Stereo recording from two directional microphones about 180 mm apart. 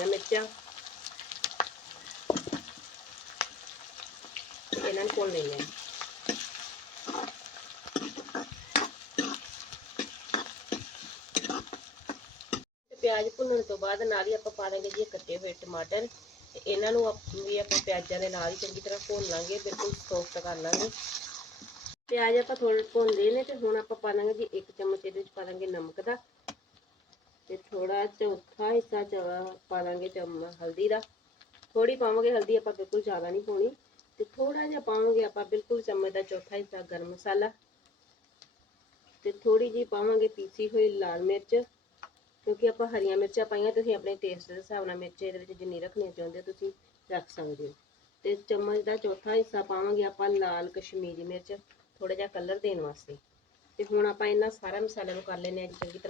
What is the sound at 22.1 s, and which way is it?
Speech, 50° left (ahead or behind).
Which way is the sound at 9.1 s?
40° left (ahead or behind).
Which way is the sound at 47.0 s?
65° left (ahead or behind).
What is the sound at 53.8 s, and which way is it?
Speech, 65° left (ahead or behind).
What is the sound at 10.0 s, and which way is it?
Stir, 25° left (ahead or behind).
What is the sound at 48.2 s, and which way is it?
Speech, 75° left (ahead or behind).